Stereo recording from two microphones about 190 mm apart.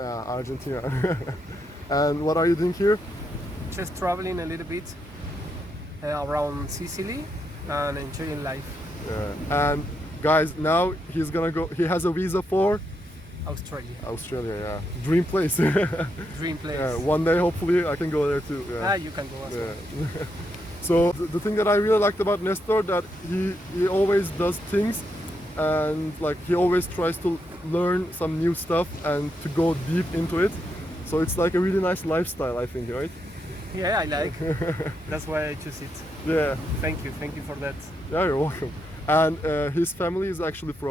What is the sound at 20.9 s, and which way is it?
Speech, 15° left (ahead or behind).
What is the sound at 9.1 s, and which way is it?
Speech, 15° left (ahead or behind).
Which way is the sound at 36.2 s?
10° left (ahead or behind).